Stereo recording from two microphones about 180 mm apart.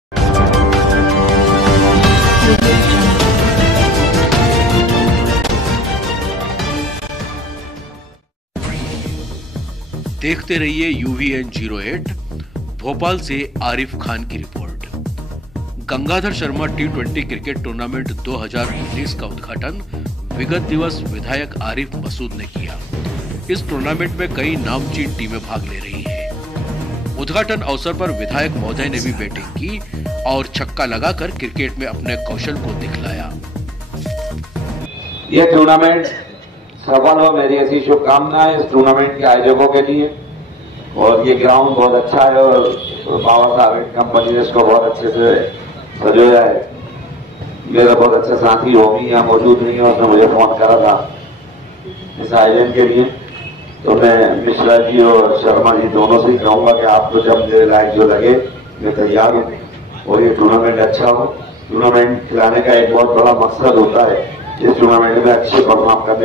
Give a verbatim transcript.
देखते रहिए UVN zero eight. Bhopal से आरिफ खान की report. Gangadhar Sharma T twenty cricket tournament दो हज़ार उन्नीस का उद्घाटन विगत दिवस विधायक आरिफ मसूद ने किया। इस टूर्नामेंट में कई नामचीन टीमें भाग ले रही हैं। उद्घाटन अवसर पर विधायक महोदय ने भी बैटिंग की और छक्का लगाकर क्रिकेट में अपने कौशल को दिखलाया। यह टूर्नामेंट सफल हो, मेरी ऐसी शुभकामनाएं इस टूर्नामेंट के आयोजकों के लिए। और ये ग्राउंड बहुत अच्छा है और बाबा साहब कंपनी ने इसको बहुत अच्छे से सजोया है। मेरा बहुत अच्छा साथी होमी यहाँ मौजूद नहीं है, उसने मुझे फोन करा था इस आयोजन के लिए। तो मैं मिश्रा जी और शर्मा जी दोनों से कहूँगा कि आपको जब मेरे लायक जो लगे मैं तैयार हूँ और ये टूर्नामेंट अच्छा हो। टूर्नामेंट खिलाने का एक बहुत बड़ा मकसद होता है इस टूर्नामेंट में अच्छे परफॉर्म करने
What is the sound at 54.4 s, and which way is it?
A man's voice, 35° right (ahead or behind).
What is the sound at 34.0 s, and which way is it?
Music, centre (ahead or behind).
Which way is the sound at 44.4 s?
35° right (ahead or behind).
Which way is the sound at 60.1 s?
40° right (ahead or behind).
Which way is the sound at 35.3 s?
30° right (ahead or behind).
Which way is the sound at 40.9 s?
40° right (ahead or behind).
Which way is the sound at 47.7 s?
45° right (ahead or behind).